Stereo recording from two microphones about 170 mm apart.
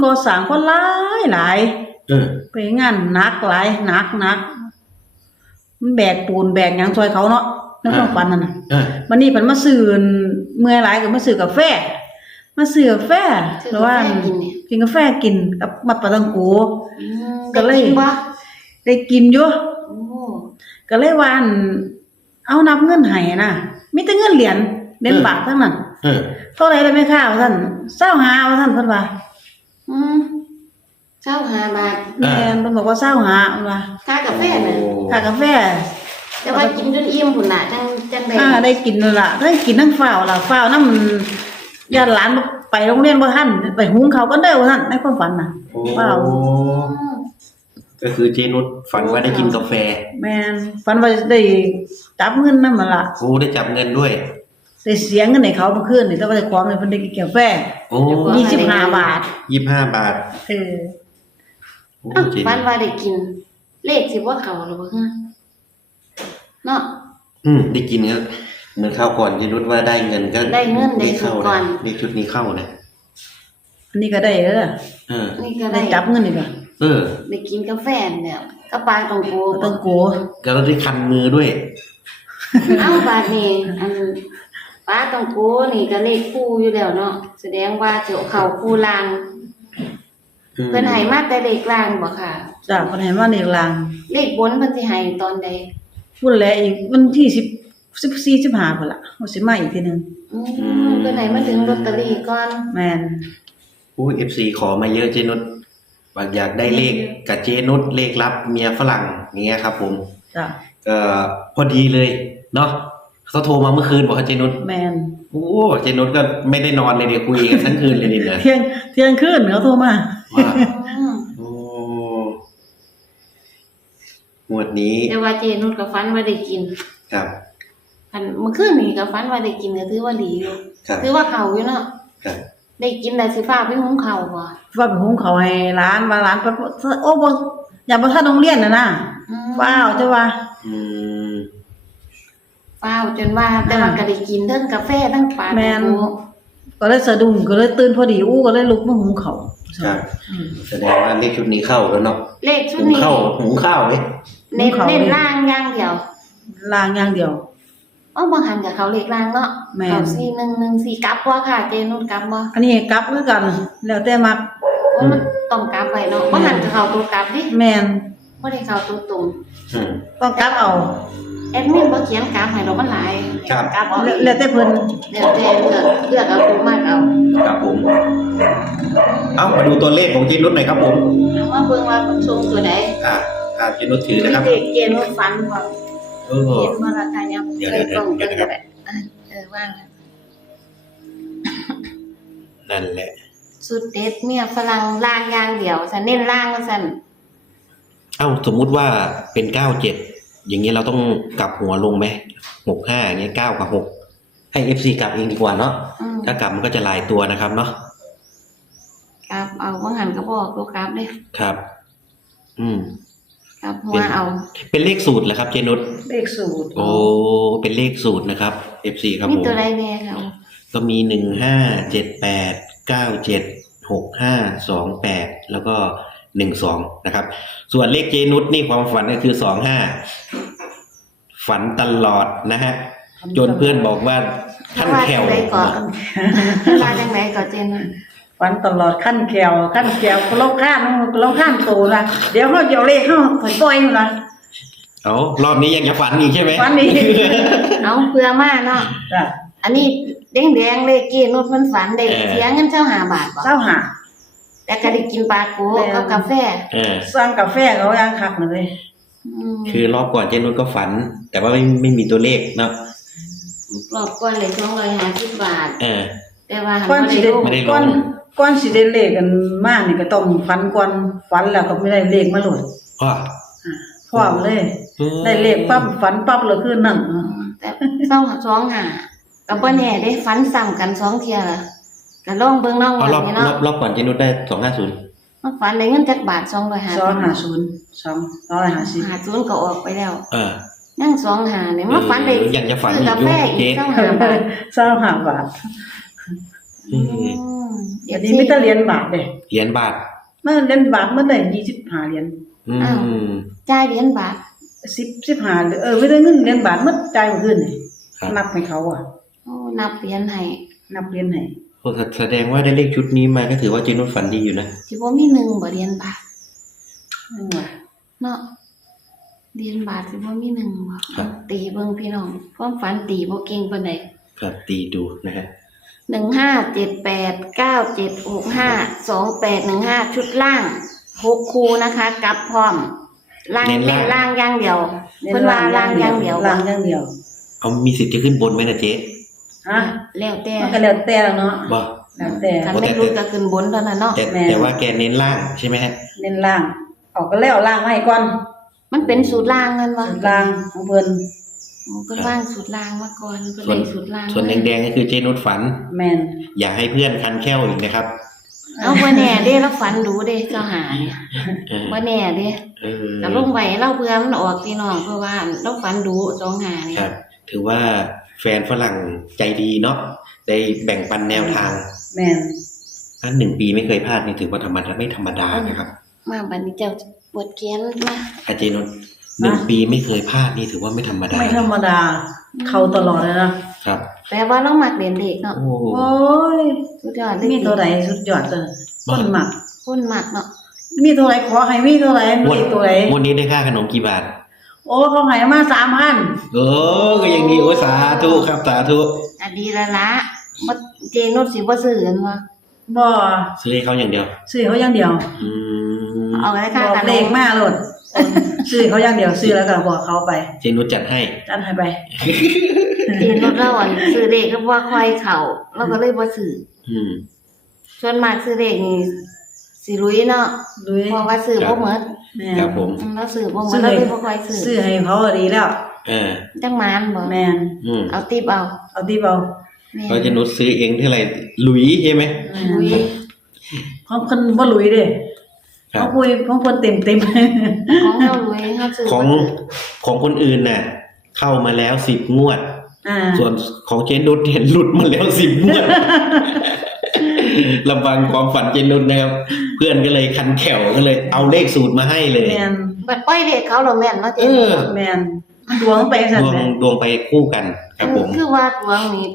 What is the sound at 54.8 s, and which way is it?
Speech, centre (ahead or behind).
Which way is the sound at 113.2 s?
30° left (ahead or behind).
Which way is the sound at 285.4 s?
15° right (ahead or behind).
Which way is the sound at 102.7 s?
Centre (ahead or behind).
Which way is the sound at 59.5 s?
25° left (ahead or behind).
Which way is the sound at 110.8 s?
25° left (ahead or behind).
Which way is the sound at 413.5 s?
10° right (ahead or behind).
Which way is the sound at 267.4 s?
40° left (ahead or behind).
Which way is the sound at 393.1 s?
50° left (ahead or behind).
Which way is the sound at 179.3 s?
25° left (ahead or behind).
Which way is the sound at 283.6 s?
35° left (ahead or behind).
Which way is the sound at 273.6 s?
Centre (ahead or behind).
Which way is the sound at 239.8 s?
50° left (ahead or behind).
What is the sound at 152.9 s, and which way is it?
Speech, 25° left (ahead or behind).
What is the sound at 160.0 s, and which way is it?
A woman's voice, 15° right (ahead or behind).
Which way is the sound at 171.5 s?
15° right (ahead or behind).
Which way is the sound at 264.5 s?
25° right (ahead or behind).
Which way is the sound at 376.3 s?
5° right (ahead or behind).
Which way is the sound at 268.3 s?
5° right (ahead or behind).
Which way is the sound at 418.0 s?
10° right (ahead or behind).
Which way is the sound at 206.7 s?
35° left (ahead or behind).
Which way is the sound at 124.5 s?
25° left (ahead or behind).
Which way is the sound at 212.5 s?
35° left (ahead or behind).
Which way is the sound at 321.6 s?
15° right (ahead or behind).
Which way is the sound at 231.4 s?
50° left (ahead or behind).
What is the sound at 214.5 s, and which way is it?
Speech, 40° left (ahead or behind).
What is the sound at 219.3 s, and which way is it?
Speech, 15° right (ahead or behind).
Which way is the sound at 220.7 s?
45° left (ahead or behind).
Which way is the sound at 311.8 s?
40° left (ahead or behind).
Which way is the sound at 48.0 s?
25° left (ahead or behind).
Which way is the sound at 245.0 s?
35° left (ahead or behind).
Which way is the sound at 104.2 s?
30° left (ahead or behind).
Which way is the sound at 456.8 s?
40° left (ahead or behind).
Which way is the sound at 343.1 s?
15° right (ahead or behind).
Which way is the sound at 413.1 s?
10° right (ahead or behind).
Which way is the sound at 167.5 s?
Centre (ahead or behind).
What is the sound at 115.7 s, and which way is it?
A man's voice, 25° left (ahead or behind).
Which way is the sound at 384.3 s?
15° right (ahead or behind).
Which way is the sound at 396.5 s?
40° left (ahead or behind).